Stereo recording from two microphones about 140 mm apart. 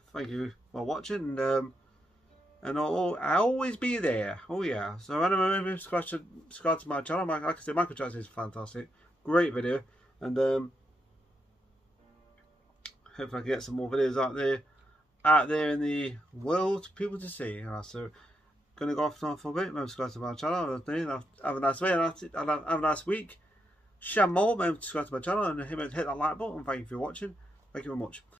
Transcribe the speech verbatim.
thank you for watching, um, and I'll, I'll always be there. Oh yeah. So anyway, subscribe to, subscribe to my channel. Like I said, Michael Jackson is fantastic, great video, and um, hopefully I can get some more videos out there, out there in the world for people to see. Right, so gonna go off now for a bit. Remember to subscribe to my channel. Have a nice day. Have a nice week. Share more. Remember to subscribe to my channel and hit that like button. Thank you for watching. Thank you very much.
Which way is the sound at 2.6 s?
5° left (ahead or behind).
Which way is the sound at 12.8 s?
5° left (ahead or behind).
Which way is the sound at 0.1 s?
Centre (ahead or behind).